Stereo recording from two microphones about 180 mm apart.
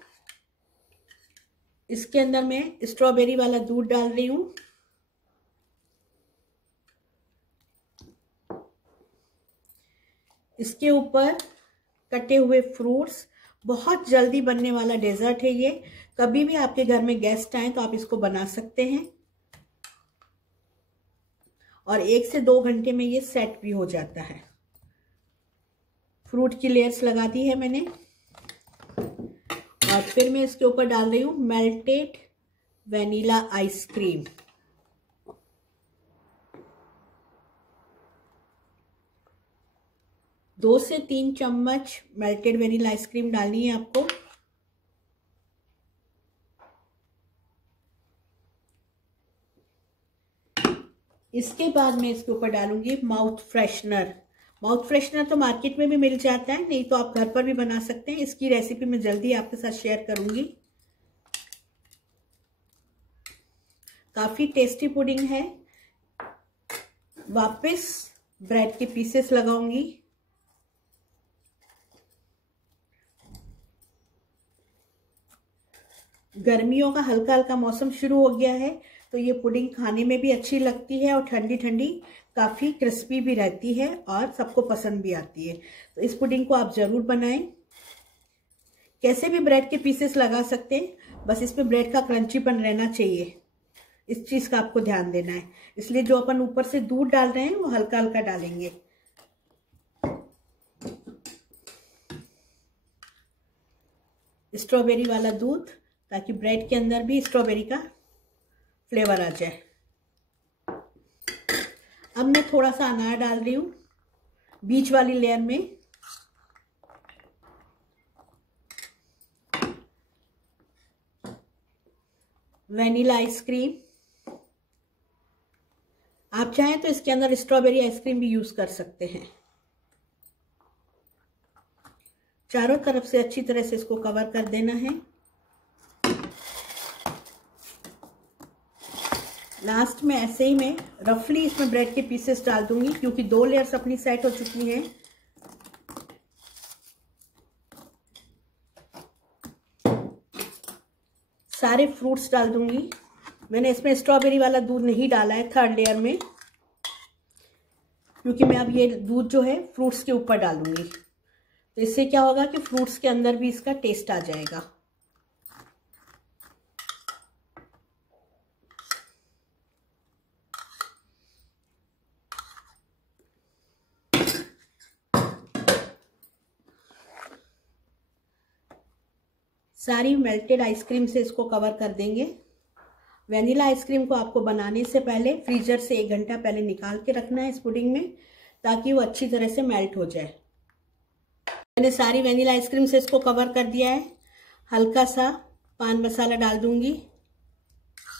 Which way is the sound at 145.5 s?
Centre (ahead or behind).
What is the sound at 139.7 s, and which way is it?
Speech, 55° right (ahead or behind).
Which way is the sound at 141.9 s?
55° right (ahead or behind).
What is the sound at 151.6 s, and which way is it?
Speech, 55° right (ahead or behind).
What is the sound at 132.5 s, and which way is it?
A woman's voice, 55° right (ahead or behind).